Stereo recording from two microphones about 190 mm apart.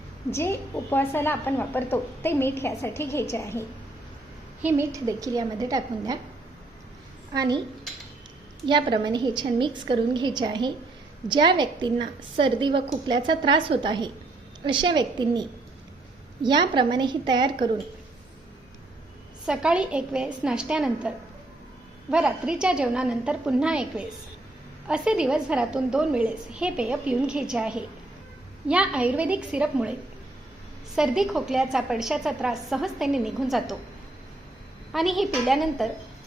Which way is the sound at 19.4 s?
5° right (ahead or behind).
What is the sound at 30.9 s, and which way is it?
A woman's voice, 5° right (ahead or behind).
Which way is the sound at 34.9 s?
Centre (ahead or behind).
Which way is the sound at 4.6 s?
15° right (ahead or behind).